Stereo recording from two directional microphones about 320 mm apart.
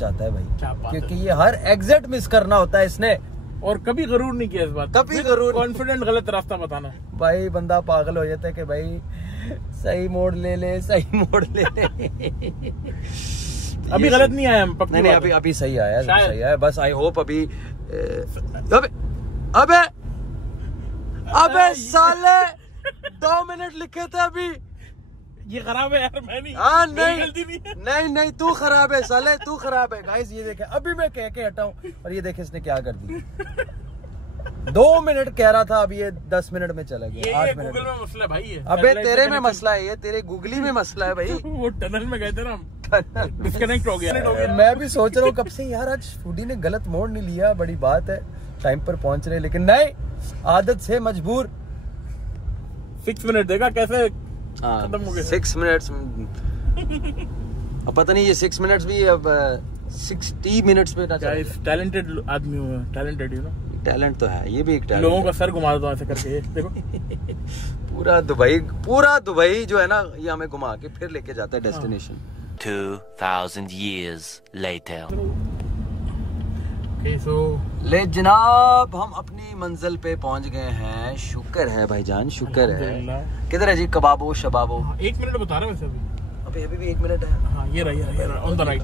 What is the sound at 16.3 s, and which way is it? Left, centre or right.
Speech, centre.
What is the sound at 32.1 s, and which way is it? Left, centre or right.
Speech, centre.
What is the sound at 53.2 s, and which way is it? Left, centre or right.
Speech, centre.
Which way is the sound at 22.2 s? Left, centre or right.
Centre.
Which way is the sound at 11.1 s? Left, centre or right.
Right.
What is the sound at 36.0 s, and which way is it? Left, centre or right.
Speech, centre.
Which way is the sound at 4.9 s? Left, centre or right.
Centre.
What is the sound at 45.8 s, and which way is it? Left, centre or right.
Speech, centre.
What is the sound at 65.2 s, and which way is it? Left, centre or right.
Speech, centre.